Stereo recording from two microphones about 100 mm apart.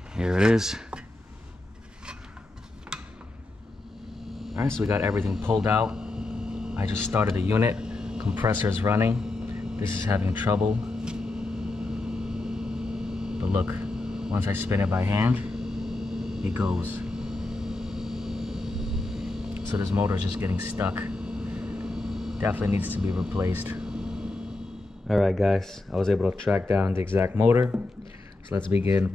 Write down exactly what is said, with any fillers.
Here it is. All right, so we got everything pulled out. I just started the unit. Compressor's running. This is having trouble. But look, once I spin it by hand, it goes. So this motor is just getting stuck. Definitely needs to be replaced. All right, guys, I was able to track down the exact motor. So let's begin.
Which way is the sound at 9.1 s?
10° right (ahead or behind).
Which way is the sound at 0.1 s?
10° right (ahead or behind).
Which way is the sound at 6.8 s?
20° right (ahead or behind).